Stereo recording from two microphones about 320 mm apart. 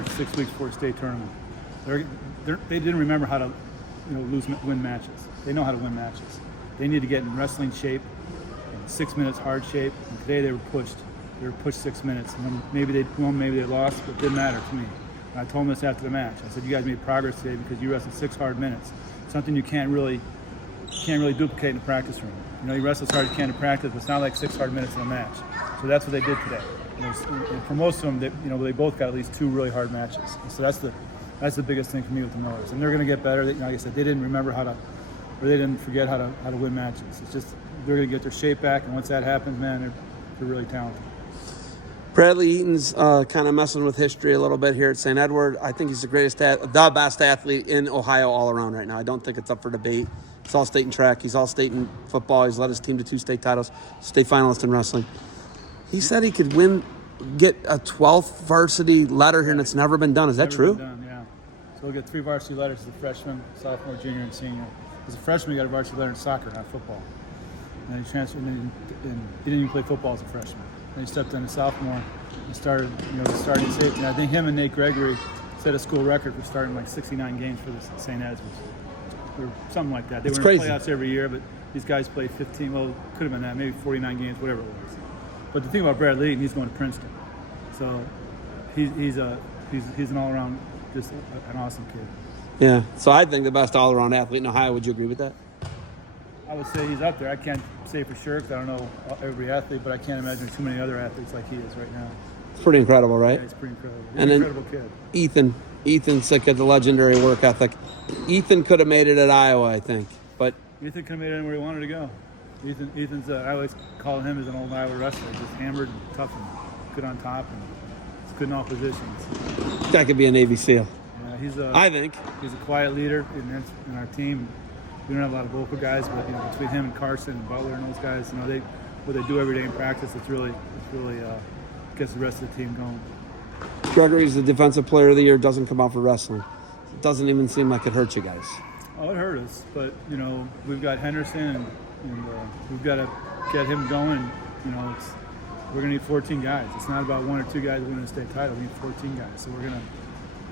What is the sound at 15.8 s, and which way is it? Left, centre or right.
Speech, centre.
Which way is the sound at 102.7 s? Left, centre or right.
Centre.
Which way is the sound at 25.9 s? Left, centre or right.
Centre.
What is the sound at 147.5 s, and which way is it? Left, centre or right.
Speech, centre.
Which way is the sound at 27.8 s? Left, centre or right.
Centre.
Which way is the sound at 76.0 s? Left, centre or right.
Centre.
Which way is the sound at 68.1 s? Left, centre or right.
Centre.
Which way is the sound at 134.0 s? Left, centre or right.
Centre.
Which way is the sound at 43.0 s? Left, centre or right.
Centre.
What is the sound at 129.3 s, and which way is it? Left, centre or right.
Speech, centre.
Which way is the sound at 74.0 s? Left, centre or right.
Centre.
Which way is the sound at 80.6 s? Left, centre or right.
Centre.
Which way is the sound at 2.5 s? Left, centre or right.
Centre.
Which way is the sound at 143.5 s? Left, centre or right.
Centre.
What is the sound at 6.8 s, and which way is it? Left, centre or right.
Speech, centre.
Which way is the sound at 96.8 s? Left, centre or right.
Centre.